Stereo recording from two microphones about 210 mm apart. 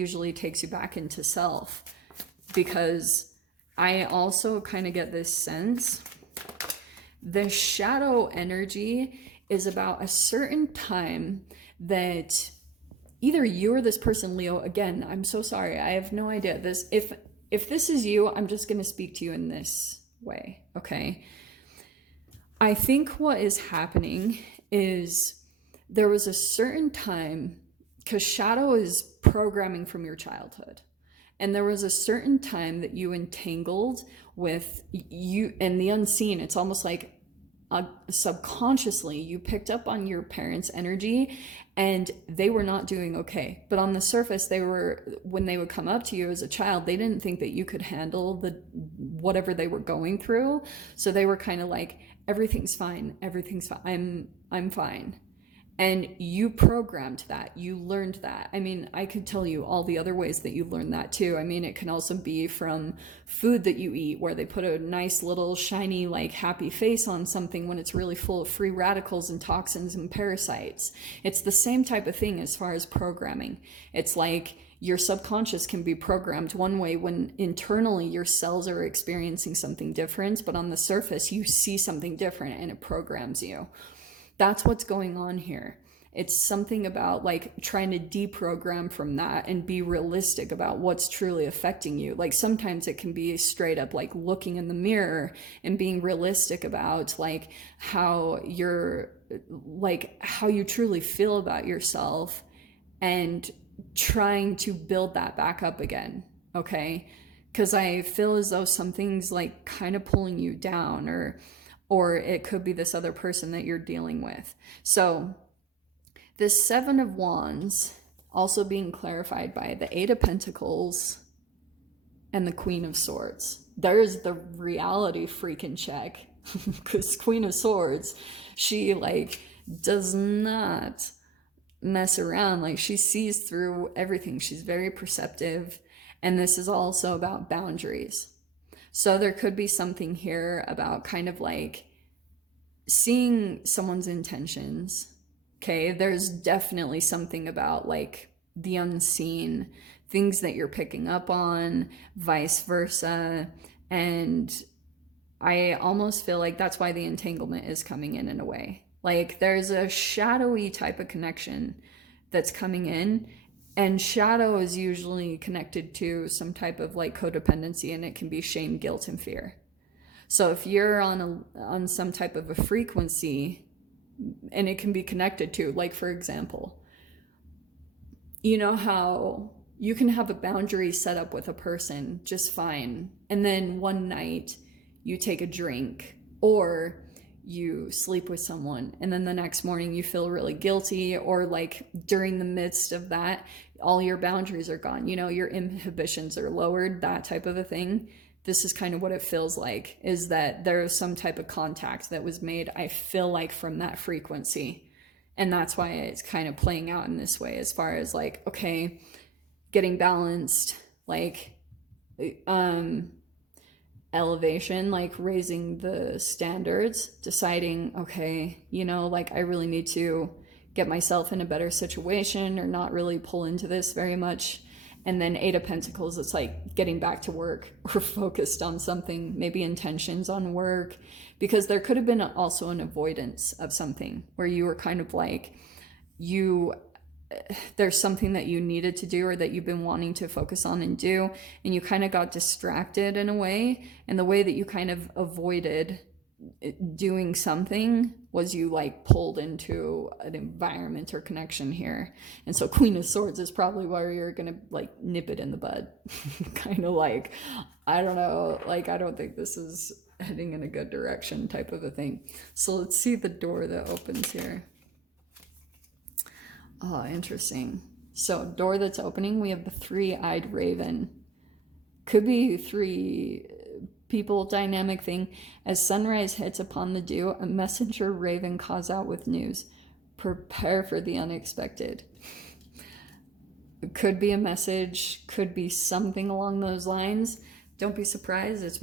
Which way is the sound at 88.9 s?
40° right (ahead or behind).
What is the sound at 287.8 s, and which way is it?
Speech, 45° right (ahead or behind).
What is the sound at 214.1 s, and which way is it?
Speech, 35° right (ahead or behind).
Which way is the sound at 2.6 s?
55° right (ahead or behind).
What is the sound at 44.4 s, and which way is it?
A woman's voice, 40° right (ahead or behind).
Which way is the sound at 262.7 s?
55° right (ahead or behind).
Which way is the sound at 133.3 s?
40° right (ahead or behind).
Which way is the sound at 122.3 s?
40° right (ahead or behind).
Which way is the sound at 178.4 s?
45° right (ahead or behind).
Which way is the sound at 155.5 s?
50° right (ahead or behind).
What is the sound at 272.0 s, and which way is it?
A woman's voice, 30° right (ahead or behind).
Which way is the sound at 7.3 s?
55° right (ahead or behind).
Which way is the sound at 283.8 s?
40° right (ahead or behind).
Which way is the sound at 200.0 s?
45° right (ahead or behind).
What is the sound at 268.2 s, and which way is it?
A woman's voice, 25° right (ahead or behind).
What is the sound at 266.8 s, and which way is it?
Speech, 50° right (ahead or behind).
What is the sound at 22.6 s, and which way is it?
A woman's voice, 45° right (ahead or behind).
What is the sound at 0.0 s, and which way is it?
A woman's voice, 40° right (ahead or behind).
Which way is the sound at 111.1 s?
50° right (ahead or behind).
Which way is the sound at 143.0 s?
45° right (ahead or behind).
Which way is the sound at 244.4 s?
45° right (ahead or behind).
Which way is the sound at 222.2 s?
35° right (ahead or behind).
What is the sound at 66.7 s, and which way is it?
A woman's voice, 40° right (ahead or behind).